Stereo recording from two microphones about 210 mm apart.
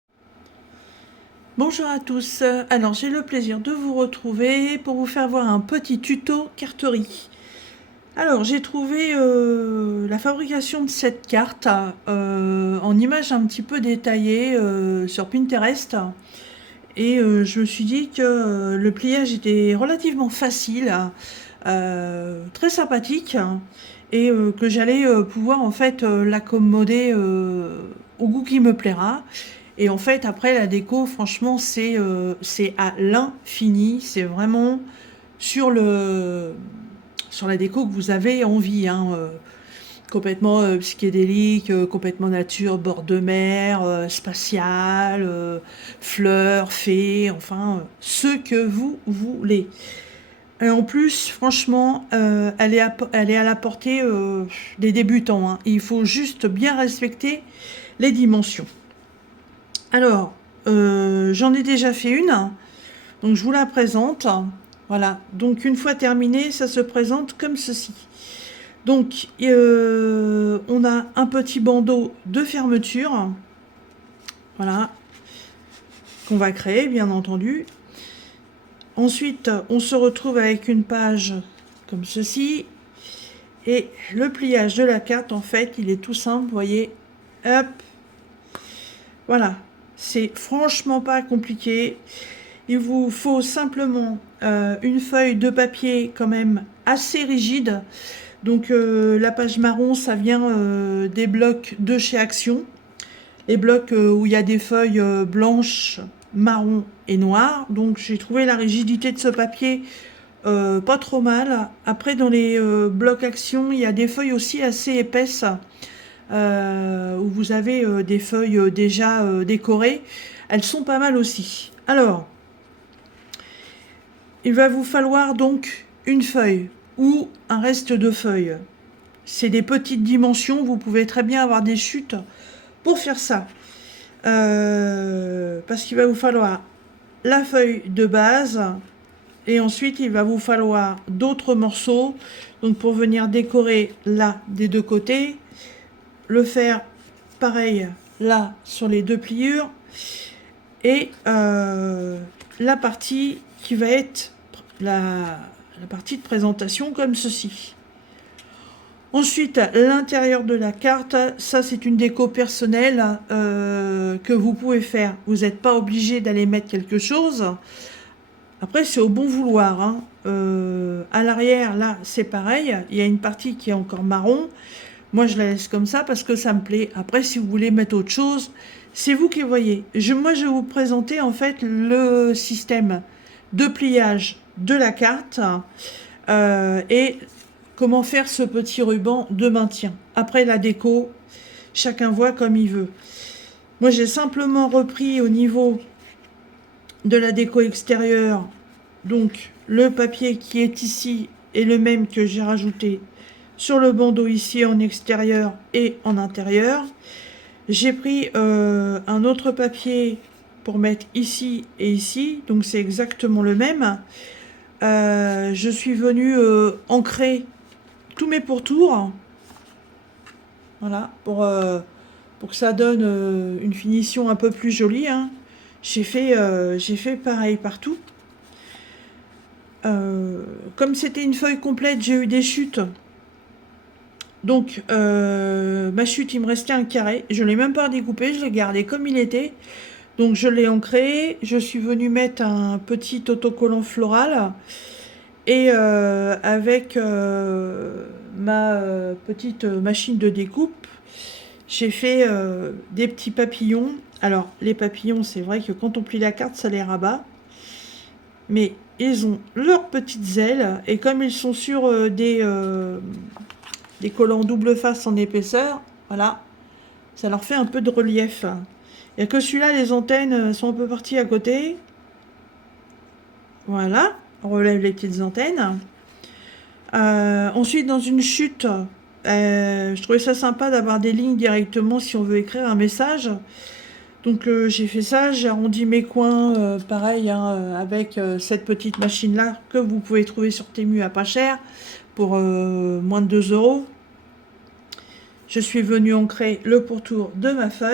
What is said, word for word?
Bonjour à tous, alors j'ai le plaisir de vous retrouver pour vous faire voir un petit tuto carterie. Alors j'ai trouvé euh, la fabrication de cette carte euh, en images un petit peu détaillées euh, sur Pinterest et euh, je me suis dit que euh, le pliage était relativement facile, euh, très sympathique et euh, que j'allais euh, pouvoir en fait euh, l'accommoder euh, au goût qui me plaira. Et en fait, après, la déco, franchement, c'est euh, c'est à l'infini. C'est vraiment sur, le, sur la déco que vous avez envie. Hein, euh, complètement euh, psychédélique, euh, complètement nature, bord de mer, euh, spatial, euh, fleurs, fées, enfin, euh, ce que vous voulez. Et en plus, franchement, euh, elle, est à, elle est à la portée euh, des débutants. Hein. Il faut juste bien respecter les dimensions. Alors, euh, j'en ai déjà fait une, donc je vous la présente. Voilà, donc une fois terminé, ça se présente comme ceci. Donc, euh, on a un petit bandeau de fermeture, voilà, qu'on va créer, bien entendu. Ensuite, on se retrouve avec une page comme ceci. Et le pliage de la carte, en fait, il est tout simple, vous voyez, hop, voilà. C'est franchement pas compliqué. Il vous faut simplement euh, une feuille de papier quand même assez rigide. Donc euh, la page marron, ça vient euh, des blocs de chez Action. Les blocs euh, où il y a des feuilles euh, blanches, marron et noires. Donc j'ai trouvé la rigidité de ce papier euh, pas trop mal. Après dans les euh, blocs Action, il y a des feuilles aussi assez épaisses. Euh, où vous avez euh, des feuilles euh, déjà euh, décorées, elles sont pas mal aussi. Alors, il va vous falloir donc une feuille ou un reste de feuilles. C'est des petites dimensions, vous pouvez très bien avoir des chutes pour faire ça. Euh, parce qu'il va vous falloir la feuille de base et ensuite il va vous falloir d'autres morceaux. Donc pour venir décorer là des deux côtés, le faire pareil là sur les deux pliures et euh, la partie qui va être la, la partie de présentation comme ceci. Ensuite l'intérieur de la carte, ça c'est une déco personnelle euh, que vous pouvez faire, vous n'êtes pas obligé d'aller mettre quelque chose, après c'est au bon vouloir, hein. euh, à l'arrière là c'est pareil, il y a une partie qui est encore marron. Moi, je la laisse comme ça parce que ça me plaît. Après, si vous voulez mettre autre chose, c'est vous qui voyez. Je, moi, je vais vous présenter en fait le système de pliage de la carte euh, et comment faire ce petit ruban de maintien. Après la déco, chacun voit comme il veut. Moi, j'ai simplement repris au niveau de la déco extérieure, donc le papier qui est ici est le même que j'ai rajouté sur le bandeau ici en extérieur et en intérieur. J'ai pris euh, un autre papier pour mettre ici et ici, donc c'est exactement le même. Euh, je suis venue euh, ancrer tous mes pourtours, voilà, pour, euh, pour que ça donne euh, une finition un peu plus jolie, hein. J'ai fait, euh, j'ai fait pareil partout. Euh, comme c'était une feuille complète, j'ai eu des chutes. Donc, euh, ma chute, il me restait un carré. Je ne l'ai même pas découpé, je l'ai gardé comme il était. Donc, je l'ai ancré. Je suis venue mettre un petit autocollant floral. Et euh, avec euh, ma euh, petite machine de découpe, j'ai fait euh, des petits papillons. Alors, les papillons, c'est vrai que quand on plie la carte, ça les rabat. Mais ils ont leurs petites ailes. Et comme ils sont sur euh, des... Euh, des collants double face en épaisseur, voilà, ça leur fait un peu de relief. Il n'y a que celui-là, les antennes sont un peu parties à côté. Voilà, on relève les petites antennes. Euh, ensuite, dans une chute, euh, je trouvais ça sympa d'avoir des lignes directement si on veut écrire un message. Donc euh, j'ai fait ça, j'ai arrondi mes coins, euh, pareil, hein, avec euh, cette petite machine-là que vous pouvez trouver sur Temu à pas cher. Pour euh, moins de deux euros. Je suis venue ancrer le pourtour de ma feuille.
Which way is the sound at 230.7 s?
40° right (ahead or behind).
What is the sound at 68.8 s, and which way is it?
Speech, 45° right (ahead or behind).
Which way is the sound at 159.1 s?
45° right (ahead or behind).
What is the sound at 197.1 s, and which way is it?
Speech, 40° right (ahead or behind).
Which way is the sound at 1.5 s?
50° right (ahead or behind).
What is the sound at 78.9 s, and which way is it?
Speech, 45° right (ahead or behind).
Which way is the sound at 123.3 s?
40° right (ahead or behind).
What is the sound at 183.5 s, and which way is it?
Speech, 50° right (ahead or behind).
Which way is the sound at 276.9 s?
40° right (ahead or behind).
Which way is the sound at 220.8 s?
30° right (ahead or behind).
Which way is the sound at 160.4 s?
40° right (ahead or behind).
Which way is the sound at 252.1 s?
40° right (ahead or behind).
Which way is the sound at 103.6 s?
45° right (ahead or behind).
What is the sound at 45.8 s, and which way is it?
Speech, 50° right (ahead or behind).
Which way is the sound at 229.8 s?
45° right (ahead or behind).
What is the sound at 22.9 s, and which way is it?
Speech, 45° right (ahead or behind).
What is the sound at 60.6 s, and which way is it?
Speech, 45° right (ahead or behind).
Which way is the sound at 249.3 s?
50° right (ahead or behind).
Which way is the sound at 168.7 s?
45° right (ahead or behind).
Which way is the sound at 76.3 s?
45° right (ahead or behind).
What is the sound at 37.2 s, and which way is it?
Speech, 50° right (ahead or behind).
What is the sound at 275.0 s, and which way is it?
Speech, 45° right (ahead or behind).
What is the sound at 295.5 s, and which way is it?
Speech, 45° right (ahead or behind).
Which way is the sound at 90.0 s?
45° right (ahead or behind).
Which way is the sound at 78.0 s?
45° right (ahead or behind).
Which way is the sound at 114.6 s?
50° right (ahead or behind).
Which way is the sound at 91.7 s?
45° right (ahead or behind).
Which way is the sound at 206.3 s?
40° right (ahead or behind).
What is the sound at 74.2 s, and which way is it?
Scissors, 40° right (ahead or behind).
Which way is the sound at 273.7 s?
35° right (ahead or behind).